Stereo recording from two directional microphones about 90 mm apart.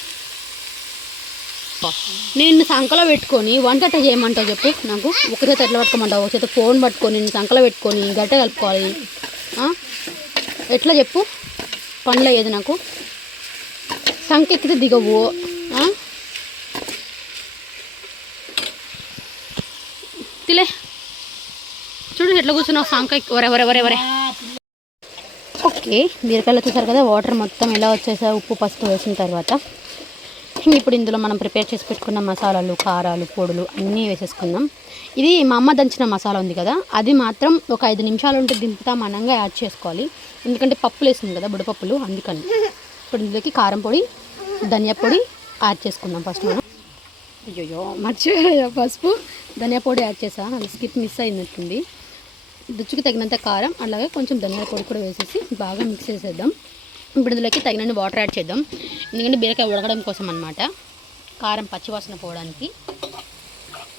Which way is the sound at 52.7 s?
40° left (ahead or behind).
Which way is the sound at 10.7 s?
35° left (ahead or behind).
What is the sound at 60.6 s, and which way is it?
Speech, 5° left (ahead or behind).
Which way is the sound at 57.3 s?
15° left (ahead or behind).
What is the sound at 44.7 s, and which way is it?
Speech, 30° left (ahead or behind).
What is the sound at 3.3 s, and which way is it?
Speech, 50° left (ahead or behind).